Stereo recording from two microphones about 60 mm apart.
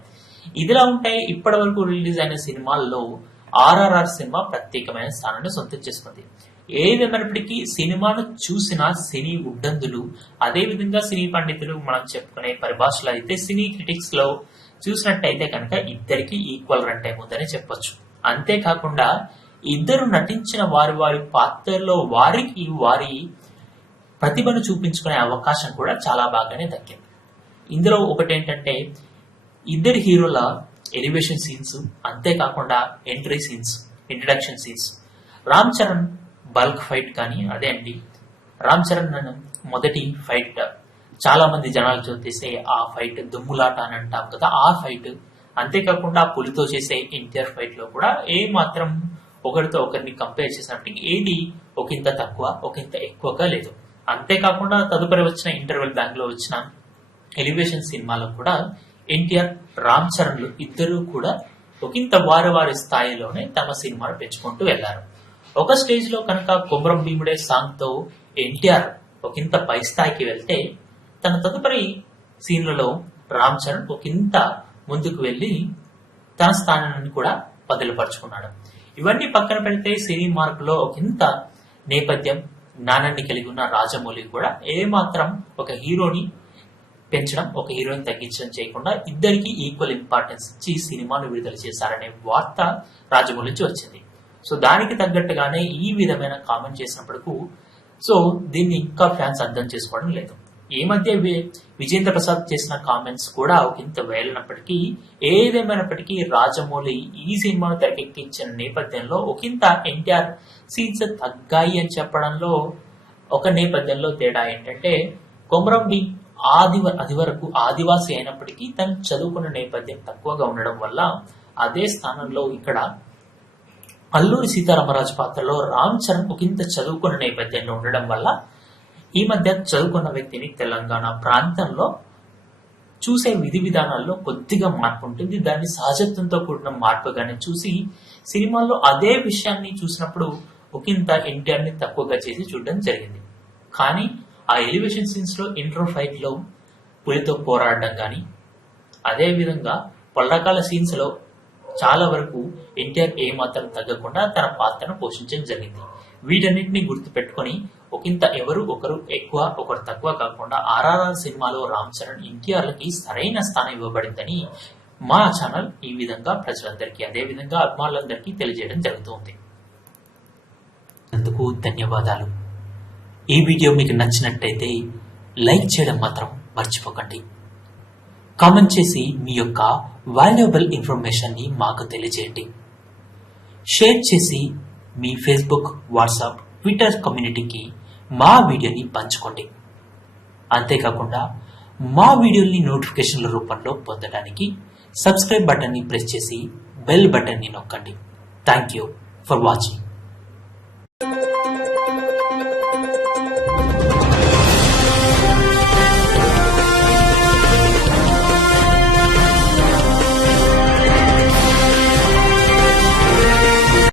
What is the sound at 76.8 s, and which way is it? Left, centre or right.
Speech, left.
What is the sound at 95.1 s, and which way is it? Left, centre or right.
Speech, centre.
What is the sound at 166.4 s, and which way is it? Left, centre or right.
A man's voice, centre.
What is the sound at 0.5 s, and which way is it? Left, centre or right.
Speech, centre.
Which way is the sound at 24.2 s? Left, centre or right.
Centre.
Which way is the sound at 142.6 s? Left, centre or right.
Centre.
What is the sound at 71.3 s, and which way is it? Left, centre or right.
A woman's voice, centre.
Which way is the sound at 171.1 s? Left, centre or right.
Centre.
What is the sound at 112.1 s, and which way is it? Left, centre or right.
Speech, centre.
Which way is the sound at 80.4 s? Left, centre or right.
Centre.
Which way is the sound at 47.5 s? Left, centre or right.
Centre.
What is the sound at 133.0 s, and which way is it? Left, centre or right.
Speech, centre.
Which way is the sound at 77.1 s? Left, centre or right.
Centre.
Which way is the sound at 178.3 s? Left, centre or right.
Centre.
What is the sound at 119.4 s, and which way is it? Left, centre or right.
Speech, centre.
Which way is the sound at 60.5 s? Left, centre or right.
Centre.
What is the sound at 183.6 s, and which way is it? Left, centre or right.
A man's voice, centre.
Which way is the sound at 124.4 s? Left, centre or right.
Centre.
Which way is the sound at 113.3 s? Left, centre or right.
Centre.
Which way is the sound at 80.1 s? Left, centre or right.
Centre.